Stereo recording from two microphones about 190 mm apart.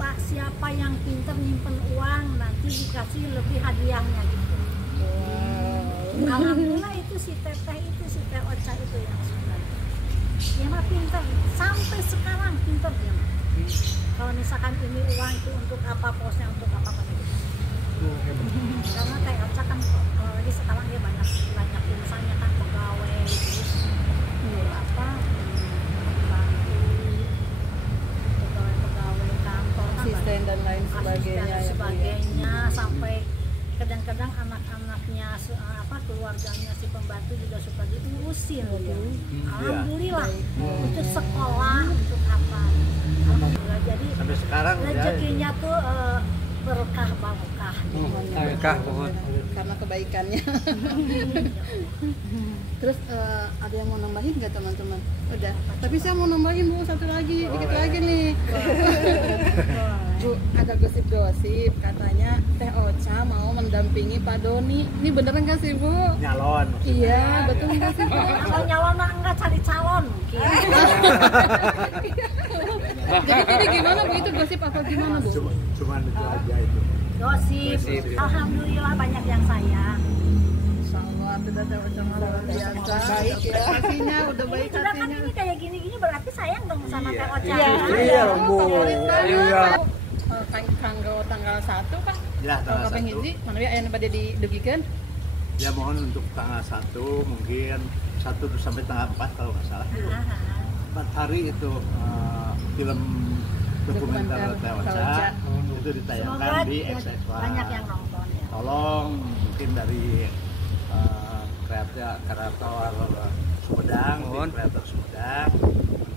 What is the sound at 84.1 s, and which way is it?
Speech, 45° right (ahead or behind).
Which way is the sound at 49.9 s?
50° right (ahead or behind).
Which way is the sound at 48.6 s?
Centre (ahead or behind).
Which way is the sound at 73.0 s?
55° left (ahead or behind).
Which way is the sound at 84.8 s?
5° right (ahead or behind).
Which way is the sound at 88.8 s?
50° right (ahead or behind).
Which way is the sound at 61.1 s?
60° right (ahead or behind).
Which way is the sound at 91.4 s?
60° right (ahead or behind).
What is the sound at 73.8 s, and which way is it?
Chatter, 55° right (ahead or behind).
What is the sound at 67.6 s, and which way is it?
Speech, 45° left (ahead or behind).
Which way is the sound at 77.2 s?
5° right (ahead or behind).